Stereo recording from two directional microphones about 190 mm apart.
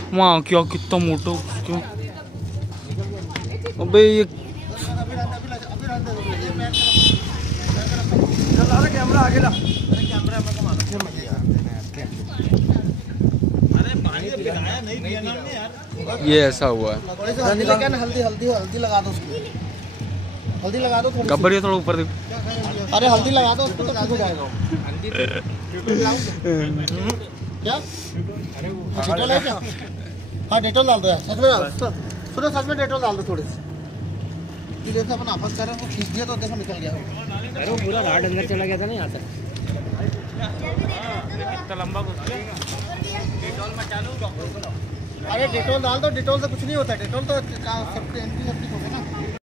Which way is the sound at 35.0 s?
20° left (ahead or behind).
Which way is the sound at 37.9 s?
40° left (ahead or behind).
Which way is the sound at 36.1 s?
10° left (ahead or behind).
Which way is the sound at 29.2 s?
40° right (ahead or behind).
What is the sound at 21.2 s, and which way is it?
Speech, 5° right (ahead or behind).